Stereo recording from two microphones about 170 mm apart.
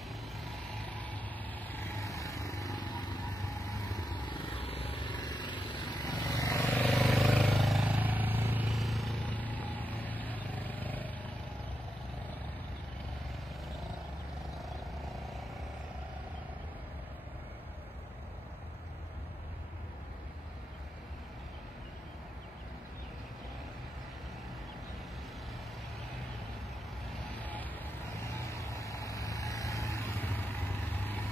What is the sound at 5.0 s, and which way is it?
Vehicle, 25° left (ahead or behind).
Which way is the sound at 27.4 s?
10° left (ahead or behind).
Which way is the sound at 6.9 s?
Centre (ahead or behind).